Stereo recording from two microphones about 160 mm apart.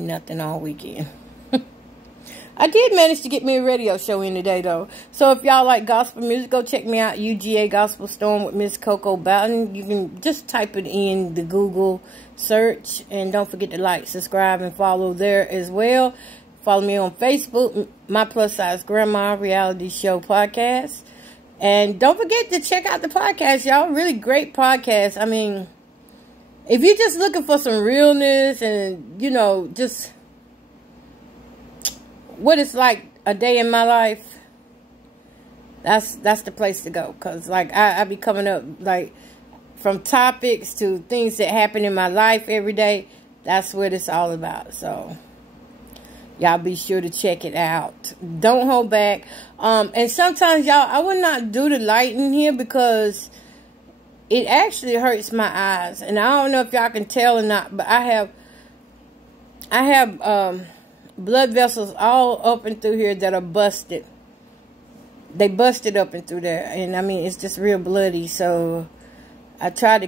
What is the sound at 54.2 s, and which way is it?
A woman's voice, 10° left (ahead or behind).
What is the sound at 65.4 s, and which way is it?
A woman's voice, 15° left (ahead or behind).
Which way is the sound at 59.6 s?
10° left (ahead or behind).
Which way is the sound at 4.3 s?
10° left (ahead or behind).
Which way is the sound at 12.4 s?
10° left (ahead or behind).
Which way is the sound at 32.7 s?
10° left (ahead or behind).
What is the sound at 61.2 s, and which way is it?
A woman's voice, 10° left (ahead or behind).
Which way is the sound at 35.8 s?
10° left (ahead or behind).